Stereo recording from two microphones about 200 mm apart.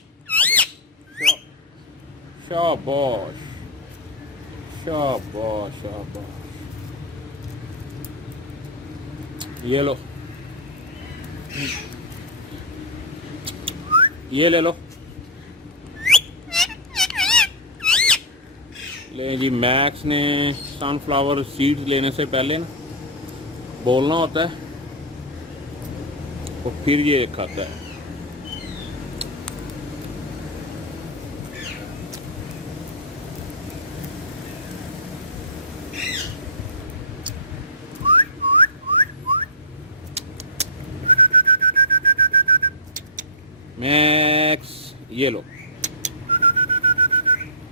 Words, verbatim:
शाबाश शाबाश शाबाश। ये लो ये ले लो। ले जी, मैक्स ने सनफ्लावर सीड्स लेने से पहले ना बोलना होता है और फिर ये खाता है। मैक्स ये लो।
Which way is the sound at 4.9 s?
25° right (ahead or behind).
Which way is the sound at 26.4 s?
30° right (ahead or behind).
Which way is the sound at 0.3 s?
10° left (ahead or behind).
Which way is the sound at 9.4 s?
25° right (ahead or behind).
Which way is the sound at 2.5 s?
25° right (ahead or behind).